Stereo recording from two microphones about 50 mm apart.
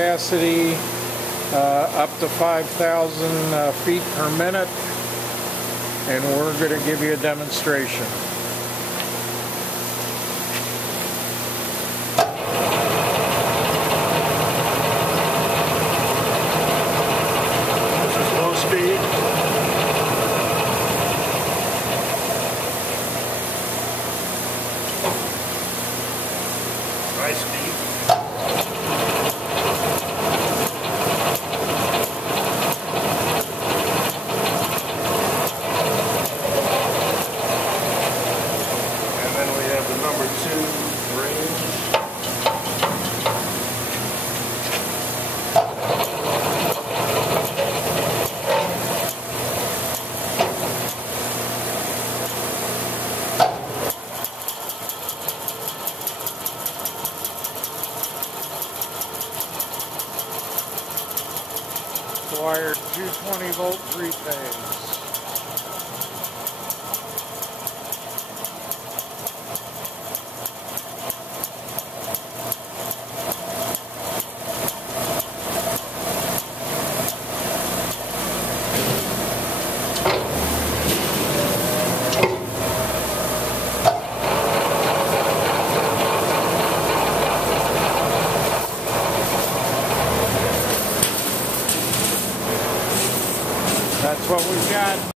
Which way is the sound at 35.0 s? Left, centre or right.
Centre.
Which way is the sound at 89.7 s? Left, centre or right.
Centre.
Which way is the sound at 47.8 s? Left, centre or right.
Right.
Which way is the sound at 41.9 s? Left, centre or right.
Centre.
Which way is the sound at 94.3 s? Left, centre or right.
Left.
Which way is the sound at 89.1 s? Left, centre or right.
Centre.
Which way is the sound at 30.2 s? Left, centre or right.
Centre.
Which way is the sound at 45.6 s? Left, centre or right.
Centre.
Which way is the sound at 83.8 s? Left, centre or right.
Centre.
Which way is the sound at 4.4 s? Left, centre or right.
Centre.